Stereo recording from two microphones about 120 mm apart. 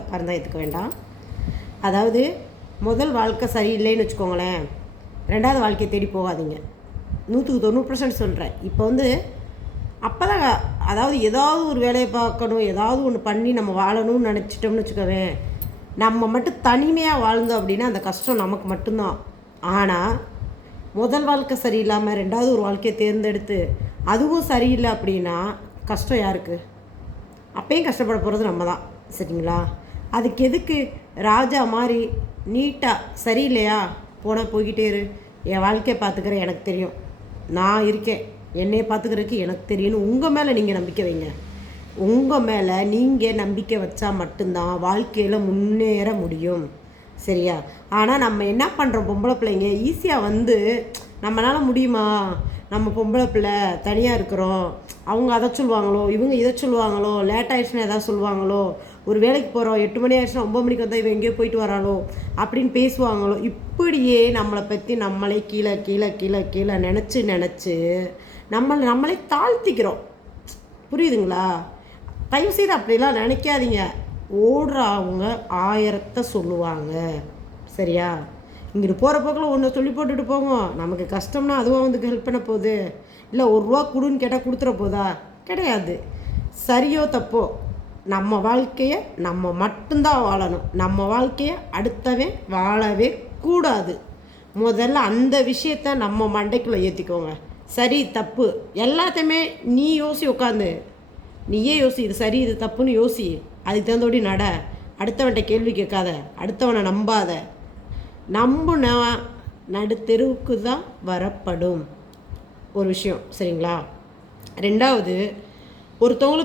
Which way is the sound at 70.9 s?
25° left (ahead or behind).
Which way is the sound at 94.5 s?
25° left (ahead or behind).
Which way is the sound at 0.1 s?
25° left (ahead or behind).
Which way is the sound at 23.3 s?
20° left (ahead or behind).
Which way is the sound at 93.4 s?
25° left (ahead or behind).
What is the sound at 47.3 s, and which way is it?
Speech, 25° left (ahead or behind).